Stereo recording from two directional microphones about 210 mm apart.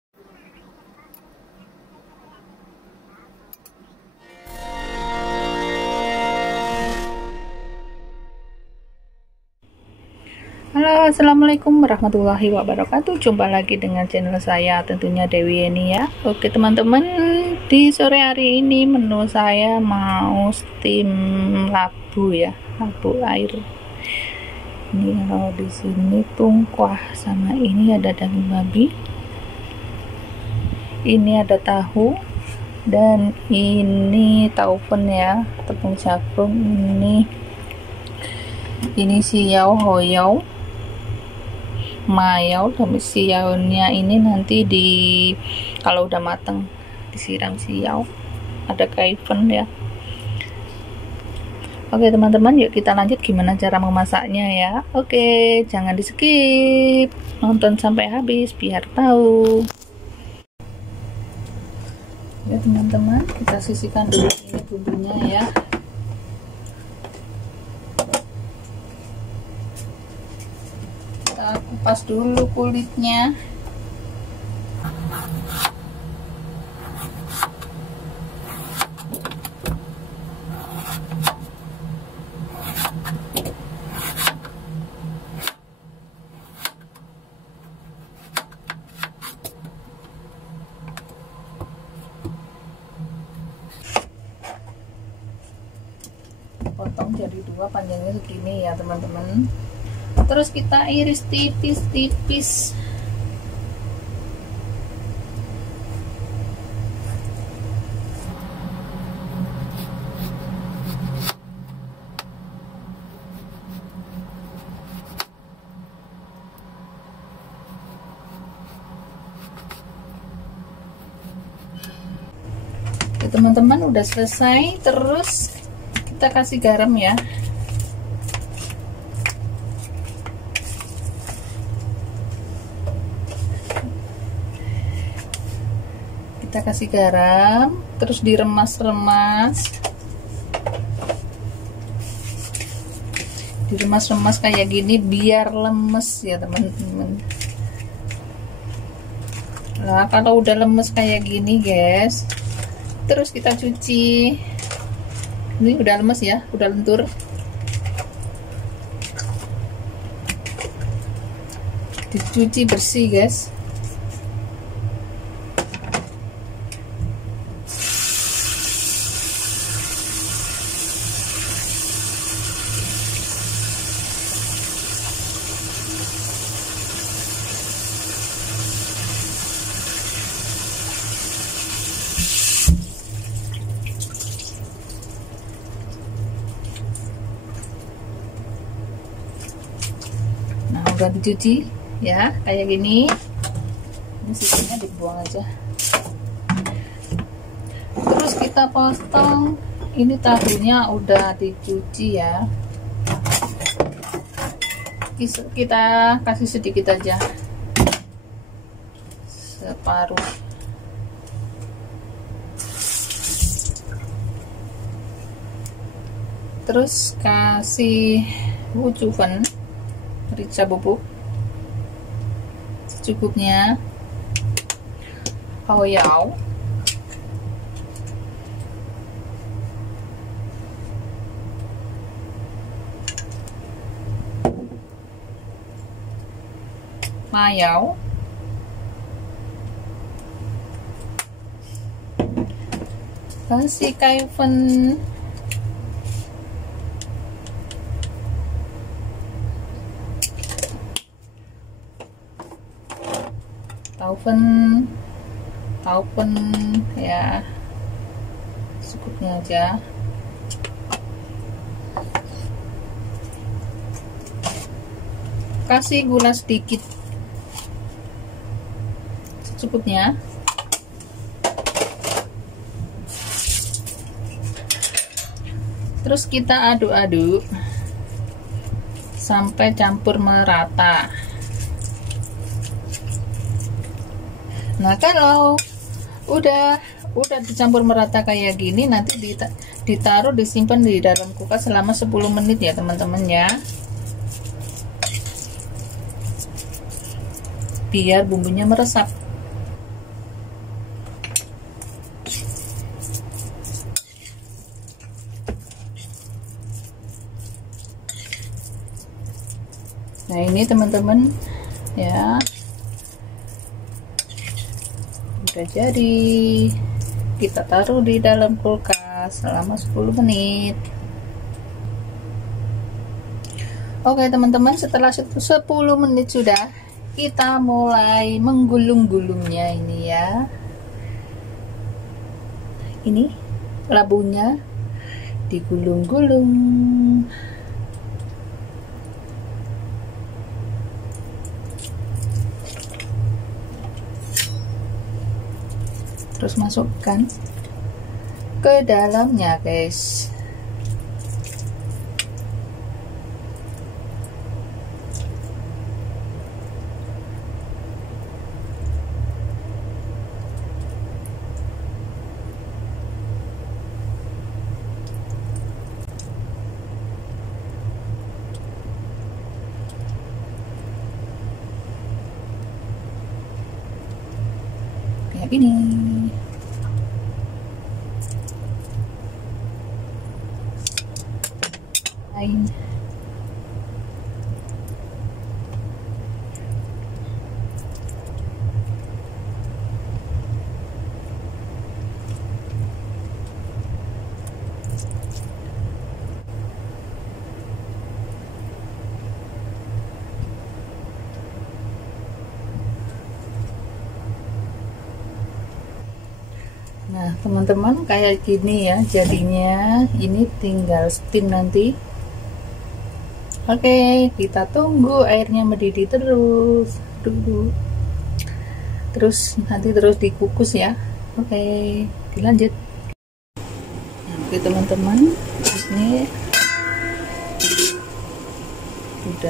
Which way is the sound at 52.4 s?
20° right (ahead or behind).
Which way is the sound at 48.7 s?
20° right (ahead or behind).